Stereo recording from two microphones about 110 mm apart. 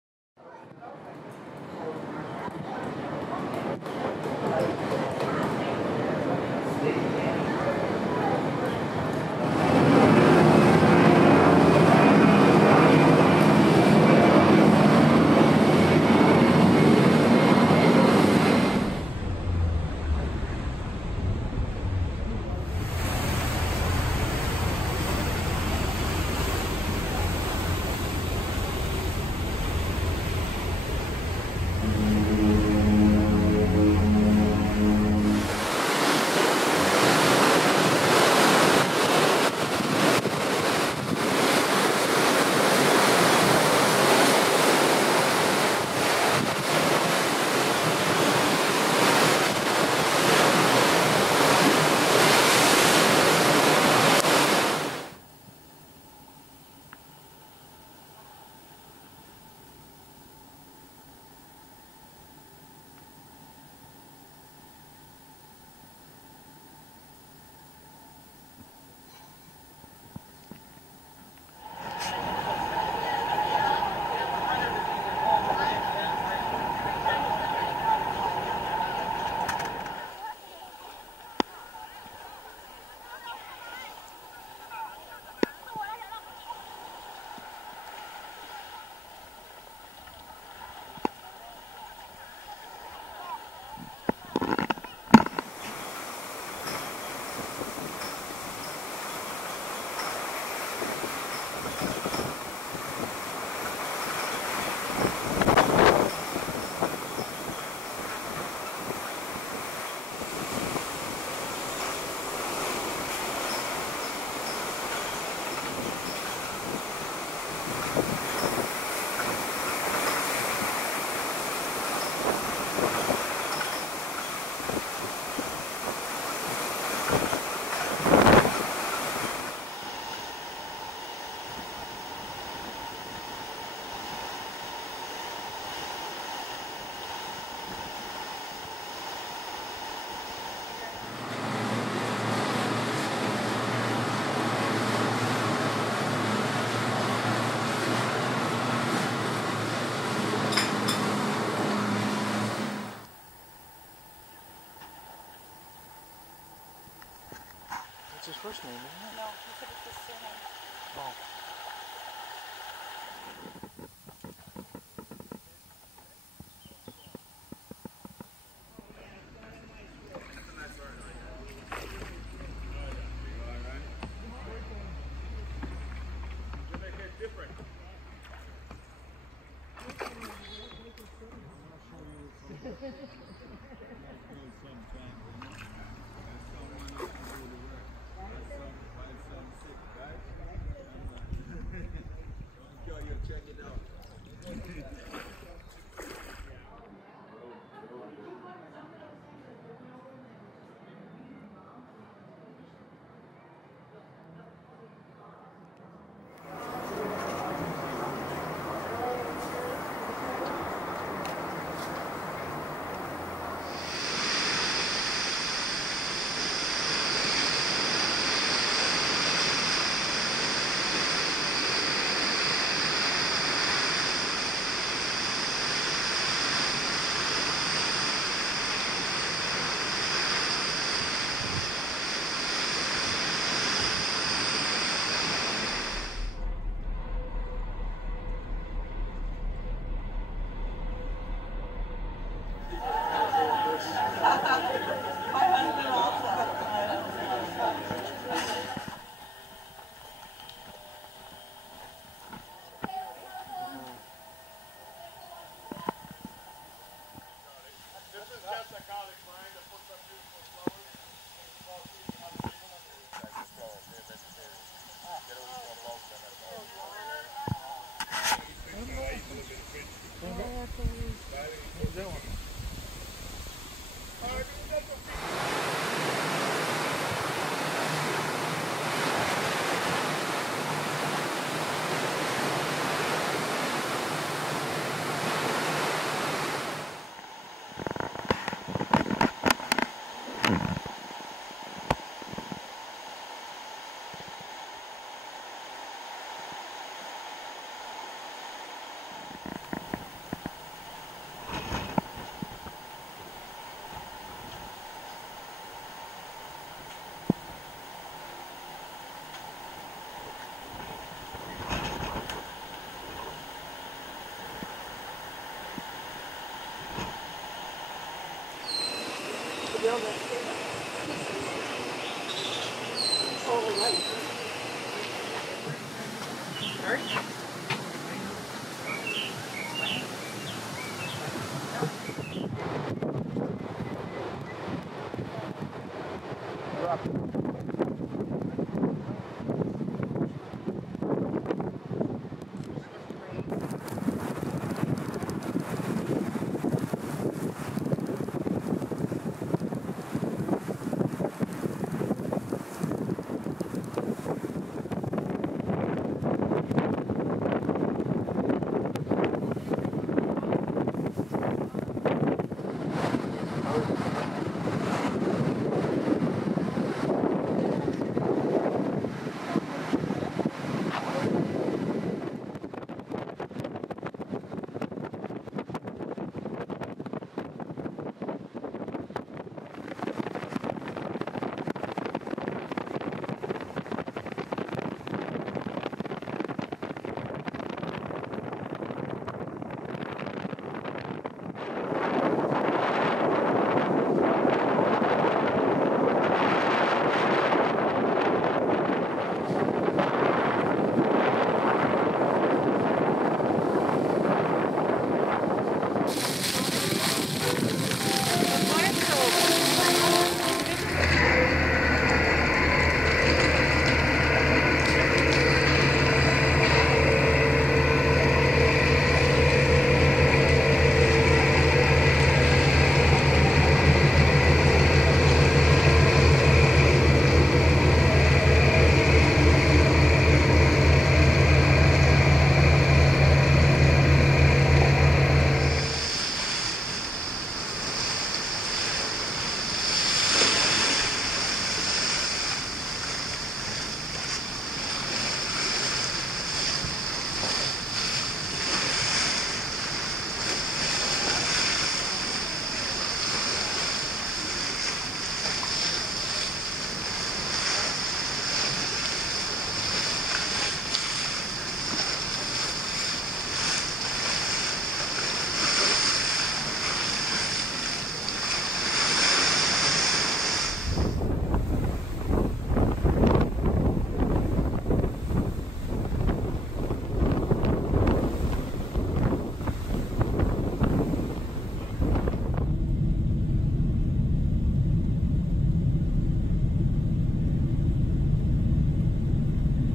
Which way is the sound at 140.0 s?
Centre (ahead or behind).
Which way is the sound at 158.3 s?
20° left (ahead or behind).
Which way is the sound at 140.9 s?
Centre (ahead or behind).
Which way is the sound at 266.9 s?
25° left (ahead or behind).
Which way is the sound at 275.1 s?
Centre (ahead or behind).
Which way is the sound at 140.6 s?
20° left (ahead or behind).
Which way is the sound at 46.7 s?
Centre (ahead or behind).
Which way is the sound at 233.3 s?
Centre (ahead or behind).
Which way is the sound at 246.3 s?
25° left (ahead or behind).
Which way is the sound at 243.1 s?
25° left (ahead or behind).